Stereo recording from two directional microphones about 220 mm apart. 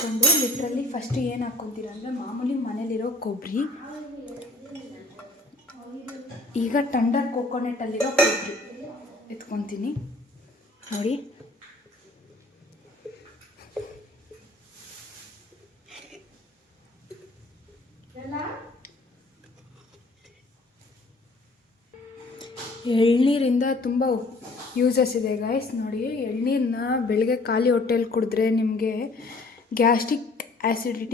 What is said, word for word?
ಹಾಕ್ಕೊಂಡು literally first ಏನು ಹಾಕ್ಕೊತೀರ ಅಂದರೆ ಮಾಮೂಲಿ ಮನೇಲಿರೋ ಕೊಬ್ಬರಿ, ಈಗ ಟಂಡರ್ ಕೋಕೋನಟಲ್ಲಿರೋ ಕೊಬ್ಬರಿ ಎತ್ಕೊತೀನಿ ನೋಡಿ. ಎಳ್ನೀರಿಂದ ತುಂಬ ಯೂಸಸ್ ಇದೆ ಗಾಯ್ಸ್. ನೋಡಿ, ಎಳ್ನೀರನ್ನ ಬೆಳಗ್ಗೆ ಖಾಲಿ ಹೊಟ್ಟೆಯಲ್ಲಿ ಕುಡಿದ್ರೆ ನಿಮಗೆ ಗ್ಯಾಸ್ಟ್ರಿಕ್ ಆ್ಯಸಿಡಿಟಿ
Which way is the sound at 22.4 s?
20° left (ahead or behind).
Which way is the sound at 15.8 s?
Centre (ahead or behind).